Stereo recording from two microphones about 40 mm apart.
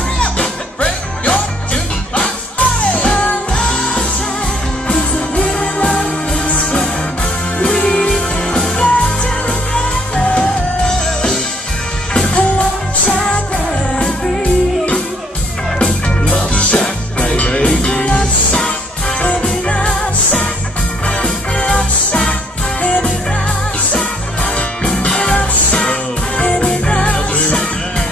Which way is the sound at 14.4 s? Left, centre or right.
Left.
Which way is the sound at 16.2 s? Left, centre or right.
Left.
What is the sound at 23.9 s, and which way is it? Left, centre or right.
Music, left.